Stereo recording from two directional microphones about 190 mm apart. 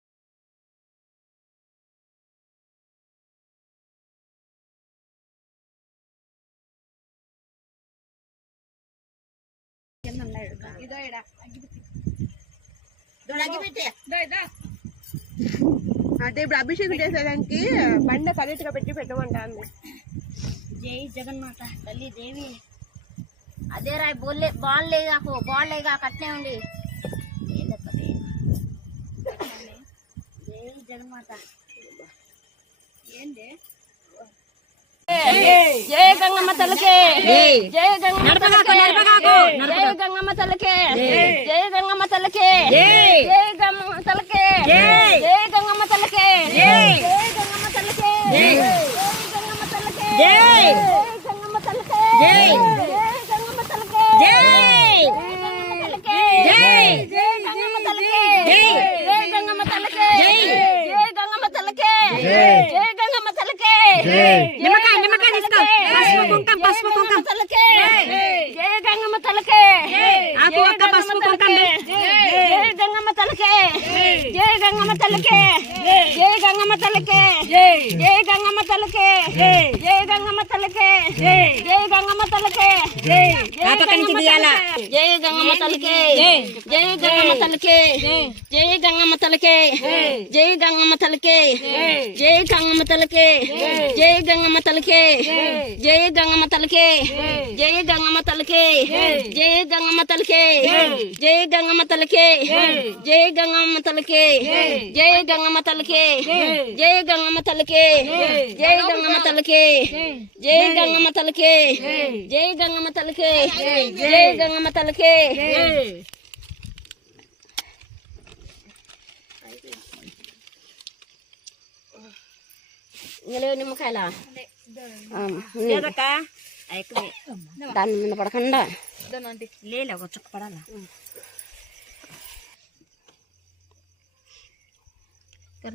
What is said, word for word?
అంటే ఇప్పుడు అభిషేకం చేసేదానికి బండ పల్లెట్ గా పెట్టి పెట్టమంటాను. జై జగన్మాత తల్లి దేవి. అదే రాయ్ బోల్లే బాల్ లేగా బాల్ లేగా కట్నే ఉండి. జై జగన్మాత. ఏంటి జై గంగమ్మ తల్లికే, జై గంగమ్మ జై గంగమ్మ తల్లికే, జై గంగమ్మ తల్లికే, జై గంగమ్మ తల్లికే, జై గంగమ్మ తల్లికే, జై గంగమ్మ తల్లికే, జై గంగమ్మ తల్లికే, జై గంగమ్మ తల్లికే, జై గంగమ్మ తల్లికే, జై జై గంగమ్మ తల్లికే, జై గంగమ్మ తల్లికే, జై గంగమ్మ తల్లికే, జై గంగమ్మ తల్లికే, నిమ్మకాయ నిమ్మకాయ తీసుకో, పసుపు కుంకం పసుపు కుంకం తల్లికే, జై గంగమ్మ తల్లికే, ఆకు ఒక్క పసుపు కుంకం, జై గంగమ్మ తల్లికే, జై గంగమ్మ తల్లికే, జై గంగమ్మ తల్లికే, జై గంగమ్మ తల్లికే, జై గంగమ్మ తల్లికే, జై గంగమ్మ తల్లికే, ఆ పక్క నుంచి తీయాలా. జై గంగమ్మ తల్లికే, జై గంగమ్మ తల్లికే, జై గంగమ్మ తల్లికే, జై గంగమ్మ తల్లికే, జై గంగమ్మ తల్లికే, జై గంగమ్మ తల్లికే, జై గంగమ్మ తల్లికే, జై గంగమ్మ తల్లికే, జై గంగమ్మ తల్లికే, జై గంగమ్మ తల్లికే, జై గంగమ్మ తల్లికే, జై గంగమ్మ తల్లికే, జై గంగమ్మ తల్లికే, జై గంగమ్మ తల్లికే, జై గంగమ్మ తల్లికే, జై గంగమ్మ తల్లికే, జై గంగమ్మ తల్లికే. ఇందులో నిమ్మకాయలా దాని మీద పడకుండా లేలే ఒక చుక్క పడాలా.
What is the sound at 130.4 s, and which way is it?
Speech, 25° left (ahead or behind).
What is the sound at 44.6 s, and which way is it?
A man's voice, 60° right (ahead or behind).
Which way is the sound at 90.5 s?
65° left (ahead or behind).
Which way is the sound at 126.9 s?
30° right (ahead or behind).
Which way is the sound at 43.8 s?
Centre (ahead or behind).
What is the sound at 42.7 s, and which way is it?
Speech, 45° right (ahead or behind).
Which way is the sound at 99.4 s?
50° left (ahead or behind).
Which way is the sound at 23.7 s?
20° right (ahead or behind).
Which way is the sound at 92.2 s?
65° left (ahead or behind).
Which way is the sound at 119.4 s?
25° right (ahead or behind).